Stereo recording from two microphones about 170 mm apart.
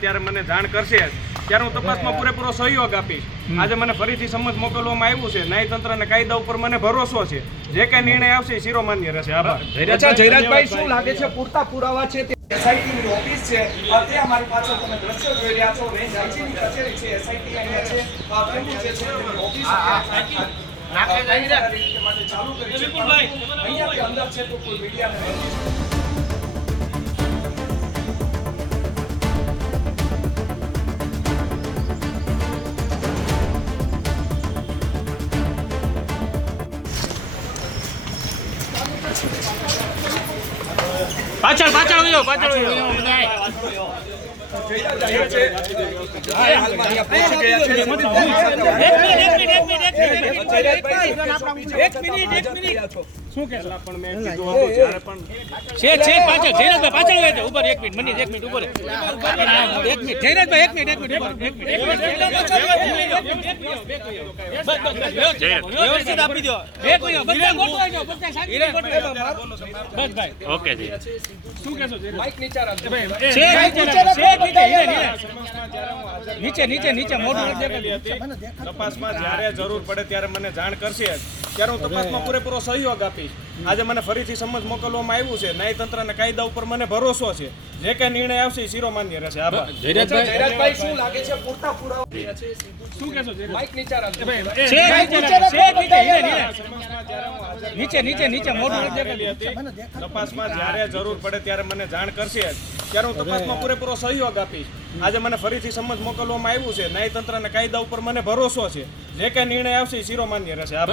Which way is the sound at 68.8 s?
55° left (ahead or behind).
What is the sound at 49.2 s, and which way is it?
Speech, 50° left (ahead or behind).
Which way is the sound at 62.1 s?
45° left (ahead or behind).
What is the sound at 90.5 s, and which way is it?
Speech, 60° left (ahead or behind).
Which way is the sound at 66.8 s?
75° left (ahead or behind).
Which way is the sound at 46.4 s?
65° left (ahead or behind).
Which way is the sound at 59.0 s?
70° left (ahead or behind).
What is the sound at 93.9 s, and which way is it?
Speech, 80° left.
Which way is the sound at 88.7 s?
25° left (ahead or behind).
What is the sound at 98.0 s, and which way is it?
Speech, 65° left (ahead or behind).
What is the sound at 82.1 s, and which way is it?
A man's voice, 25° left (ahead or behind).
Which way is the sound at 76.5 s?
70° left (ahead or behind).